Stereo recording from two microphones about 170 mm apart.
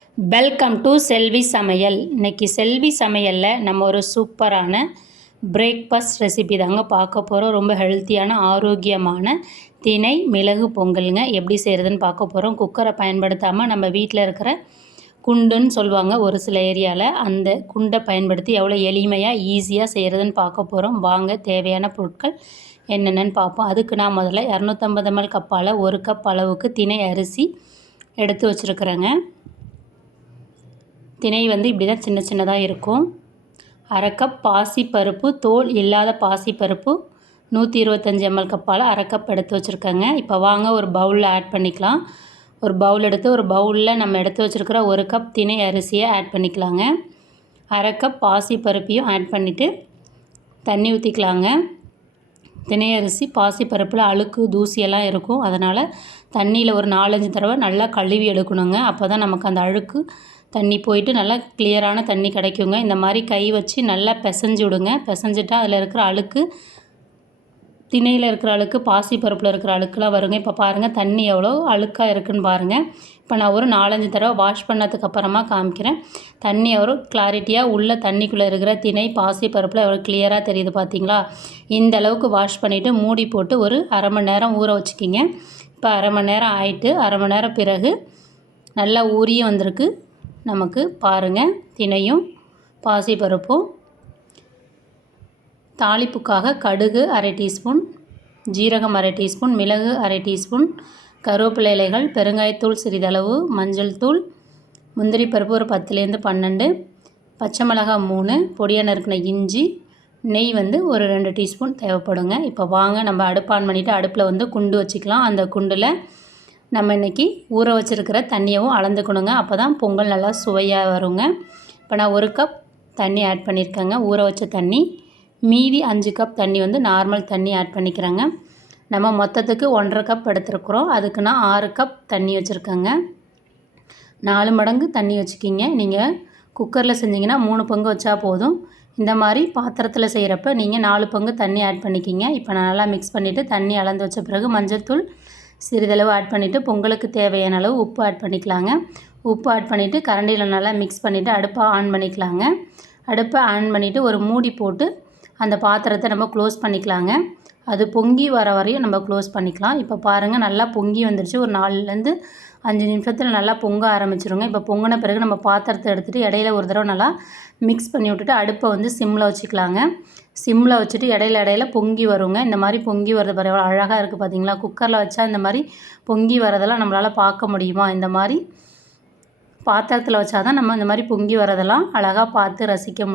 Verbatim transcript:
Welcome to செல்வி சமையல். இன்றைக்கி செல்வி சமையலில் நம்ம ஒரு சூப்பரான பிரேக்ஃபாஸ்ட் ரெசிபி தாங்க பார்க்க போகிறோம். ரொம்ப ஹெல்த்தியான ஆரோக்கியமான திணை மிளகு பொங்கலுங்க. எப்படி செய்கிறதுன்னு பார்க்க போகிறோம். குக்கரை பயன்படுத்தாமல் நம்ம வீட்டில் இருக்கிற குண்டுன்னு சொல்லுவாங்க ஒரு சில ஏரியாவில், அந்த குண்டை பயன்படுத்தி எவ்வளோ எளிமையாக ஈஸியாக செய்கிறதுன்னு பார்க்க போகிறோம். வாங்க தேவையான பொருட்கள் என்னென்னு பார்ப்போம். அதுக்கு நான் முதல்ல இரநூத்தம்பது எம்எல் கப்பால் ஒரு கப் அளவுக்கு திணை அரிசி எடுத்து வச்சுருக்குறேங்க. திணை வந்து இப்படி தான் சின்ன சின்னதாக இருக்கும். அரை கப் பாசிப்பருப்பு, தோல் இல்லாத பாசிப்பருப்பு நூற்றி இருபத்தஞ்சி எம்எல் கப்பால் அரை கப் எடுத்து வச்சுருக்கேங்க. இப்போ வாங்க ஒரு பவுலில் ஆட் பண்ணிக்கலாம். ஒரு பவுல் எடுத்து ஒரு பவுலில் நம்ம எடுத்து வச்சுருக்கிற ஒரு கப் திணை அரிசியை ஆட் பண்ணிக்கலாங்க. அரை கப் பாசிப்பருப்பையும் ஆட் பண்ணிவிட்டு தண்ணி ஊற்றிக்கலாங்க. திணை அரிசி பாசிப்பருப்பில் அழுக்கு தூசியெல்லாம் இருக்கும், அதனால் தண்ணியில் ஒரு நாலஞ்சு தடவை நல்லா கழுவி எடுக்கணுங்க. அப்போ தான் நமக்கு அந்த அழுக்கு தண்ணி போயிட்டு நல்லா கிளியரான தண்ணி கிடைக்குங்க. இந்த மாதிரி கை வச்சு நல்லா பிசைஞ்சு விடுங்க. பிசைஞ்சிட்டா அதில் இருக்கிற அழுக்கு, திணையில் இருக்கிற அழுக்கு, பாசிப்பருப்பில் இருக்கிற அழுக்குலாம் வருங்க. இப்போ பாருங்கள் தண்ணி எவ்வளோ அழுக்காக இருக்குதுன்னு பாருங்கள். இப்போ நான் ஒரு நாலஞ்சு தடவை வாஷ் பண்ணதுக்கு அப்புறமா காமிக்கிறேன். தண்ணி எவ்வளோ கிளாரிட்டியாக உள்ள தண்ணிக்குள்ளே இருக்கிற திணை பாசிப்பருப்பில் எவ்வளோ கிளியராக தெரியுது பார்த்தீங்களா. இந்த அளவுக்கு வாஷ் பண்ணிவிட்டு மூடி போட்டு ஒரு அரை மணி நேரம் ஊற வச்சுக்கிங்க. இப்போ அரை மணி நேரம் ஆயிட்டு, அரை மணி நேரம் பிறகு நல்லா ஊறியும் வந்திருக்கு நமக்கு. பாருங்கள், திணையும் பாசிப்பருப்பும். தாளிப்புக்காக கடுகு அரை டீஸ்பூன், ஜீரகம் அரை டீஸ்பூன், மிளகு அரை டீஸ்பூன், கருவேப்பிலை இலைகள், பெருங்காயத்தூள் சிறிதளவு, மஞ்சள் தூள், முந்திரி பருப்பு ஒரு பத்துலேருந்து பன்னெண்டு, பச்சை மிளகாய் மூணு, பொடியாக நறுக்கின இஞ்சி, நெய் வந்து ஒரு ரெண்டு டீஸ்பூன் தேவைப்படுங்க. இப்போ வாங்க நம்ம அடுப்பு ஆன் பண்ணிவிட்டு அடுப்பில் வந்து குண்டு வச்சுக்கலாம். அந்த குண்டில் நம்ம இன்றைக்கி ஊற வச்சுருக்கிற தண்ணியவும் அளந்துக்கணுங்க. அப்போ தான் பொங்கல் நல்லா சுவையாக வருங்க. இப்போ நான் ஒரு கப் தண்ணி ஆட் பண்ணியிருக்கேங்க, ஊற வச்ச தண்ணி. மீதி அஞ்சு கப் தண்ணி வந்து நார்மல் தண்ணி ஆட் பண்ணிக்கிறேங்க. நம்ம மொத்தத்துக்கு ஒன்றரை கப் எடுத்துருக்குறோம். அதுக்கு நான் ஆறு கப் தண்ணி வச்சுருக்கேங்க. நாலு மடங்கு தண்ணி வச்சுக்கிங்க. நீங்கள் குக்கரில் செஞ்சிங்கன்னா மூணு பங்கு வச்சா போதும். இந்த மாதிரி பாத்திரத்தில் செய்கிறப்ப நீங்கள் நாலு பங்கு தண்ணி ஆட் பண்ணிக்கிங்க. இப்போ நான் நல்லா மிக்ஸ் பண்ணிவிட்டு தண்ணி அளந்து வச்ச பிறகு மஞ்சள்தூள் சிறிதளவு ஆட் பண்ணிவிட்டு பொங்கலுக்கு தேவையான அளவு உப்பு ஆட் பண்ணிக்கலாங்க. உப்பு ஆட் பண்ணிவிட்டு கரண்டியில் நல்லா மிக்ஸ் பண்ணிவிட்டு அடுப்பை ஆன் பண்ணிக்கலாங்க. அடுப்பை ஆன் பண்ணிவிட்டு ஒரு மூடி போட்டு அந்த பாத்திரத்தை நம்ம க்ளோஸ் பண்ணிக்கலாங்க. அது பொங்கி வர வரையும் நம்ம க்ளோஸ் பண்ணிக்கலாம். இப்போ பாருங்கள் நல்லா பொங்கி வந்துடுச்சு. ஒரு நாலுலேருந்து அஞ்சு நிமிஷத்தில் நல்லா பொங்க ஆரம்பிச்சிருங்க. இப்போ பொங்கின பிறகு நம்ம பாத்திரத்தை எடுத்துகிட்டு இடையில ஒரு தடவை நல்லா மிக்ஸ் பண்ணி விட்டுட்டு அடுப்பை வந்து சிம்மில் வச்சுக்கலாங்க. சிம்மில் வச்சுட்டு இடையில இடையில பொங்கி வருங்க. இந்த மாதிரி பொங்கி வரது பாரு எவ்வளோ அழகாக இருக்குது பார்த்தீங்களா. குக்கரில் வச்சா இந்த மாதிரி பொங்கி வரதெல்லாம் நம்மளால் பார்க்க முடியுமா? இந்த மாதிரி பாத்திரத்தில் வச்சா தான் நம்ம இந்த மாதிரி பொங்கி வரதெல்லாம் அழகாக பார்த்து ரசிக்க முடியும்.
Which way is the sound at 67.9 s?
35° right (ahead or behind).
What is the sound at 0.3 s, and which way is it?
A woman's voice, 45° right (ahead or behind).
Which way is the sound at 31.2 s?
35° right (ahead or behind).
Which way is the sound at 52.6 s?
35° right (ahead or behind).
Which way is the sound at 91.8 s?
30° right (ahead or behind).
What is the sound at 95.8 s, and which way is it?
A woman's voice, 25° right (ahead or behind).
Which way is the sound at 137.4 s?
15° right (ahead or behind).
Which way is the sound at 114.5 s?
20° right (ahead or behind).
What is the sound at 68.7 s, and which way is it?
A woman's voice, 30° right (ahead or behind).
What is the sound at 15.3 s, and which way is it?
A woman's voice, 30° right (ahead or behind).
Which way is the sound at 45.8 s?
35° right (ahead or behind).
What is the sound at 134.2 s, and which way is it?
A woman's voice, 20° right (ahead or behind).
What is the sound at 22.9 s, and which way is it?
A woman's voice, 35° right (ahead or behind).